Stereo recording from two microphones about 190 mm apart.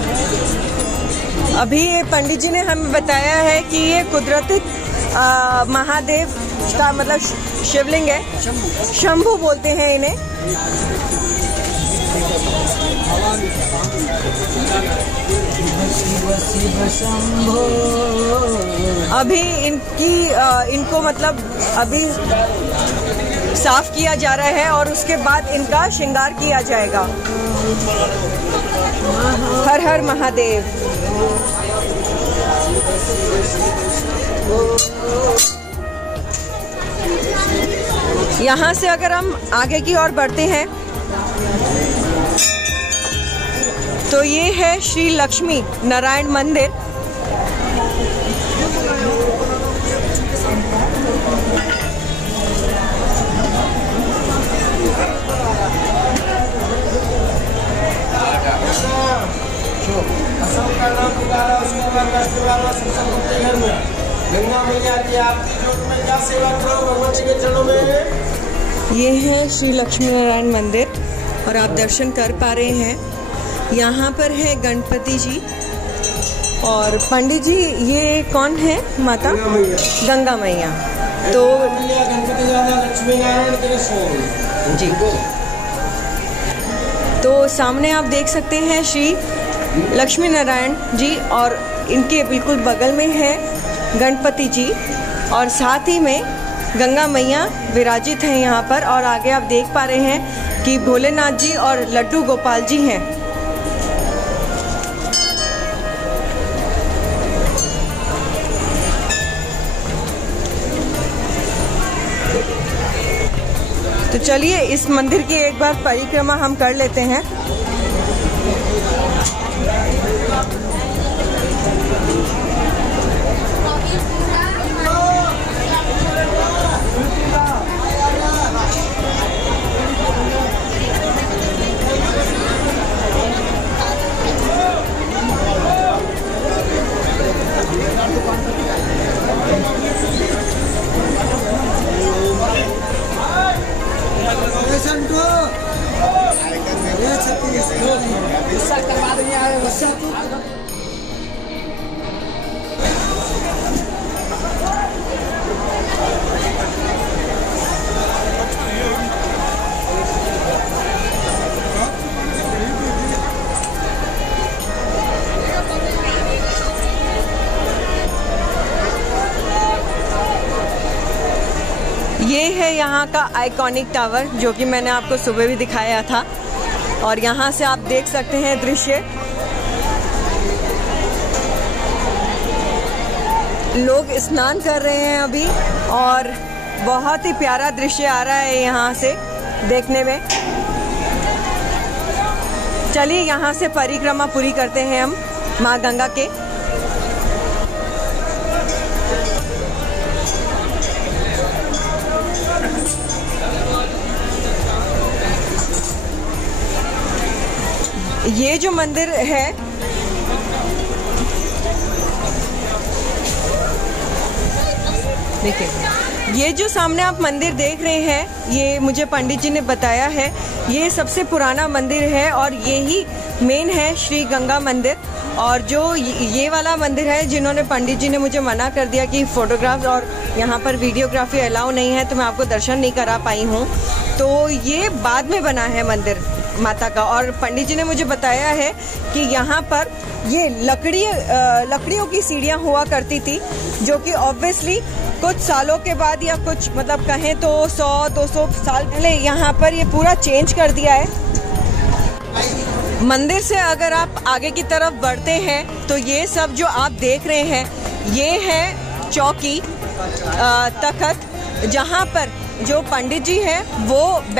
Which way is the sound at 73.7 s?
50° left (ahead or behind).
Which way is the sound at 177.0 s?
5° left (ahead or behind).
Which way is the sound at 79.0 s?
15° right (ahead or behind).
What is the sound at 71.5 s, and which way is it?
Music, 50° left (ahead or behind).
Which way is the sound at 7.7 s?
Centre (ahead or behind).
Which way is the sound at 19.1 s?
5° left (ahead or behind).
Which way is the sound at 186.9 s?
10° right (ahead or behind).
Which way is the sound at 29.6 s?
5° left (ahead or behind).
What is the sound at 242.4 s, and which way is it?
Speech, 10° left (ahead or behind).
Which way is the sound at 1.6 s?
5° left (ahead or behind).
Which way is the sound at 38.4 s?
Centre (ahead or behind).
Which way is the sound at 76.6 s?
25° left (ahead or behind).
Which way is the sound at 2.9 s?
Centre (ahead or behind).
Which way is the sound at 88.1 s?
Centre (ahead or behind).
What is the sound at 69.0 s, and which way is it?
Speech, 30° left (ahead or behind).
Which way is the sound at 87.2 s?
5° left (ahead or behind).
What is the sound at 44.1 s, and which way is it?
Speech, 5° right (ahead or behind).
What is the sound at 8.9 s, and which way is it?
Speech, 10° right (ahead or behind).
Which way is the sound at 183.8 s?
15° left (ahead or behind).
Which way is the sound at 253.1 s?
5° left (ahead or behind).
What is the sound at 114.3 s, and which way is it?
Speech, centre (ahead or behind).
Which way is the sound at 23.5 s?
Centre (ahead or behind).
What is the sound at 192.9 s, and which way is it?
A woman's voice, 10° right (ahead or behind).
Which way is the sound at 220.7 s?
5° right (ahead or behind).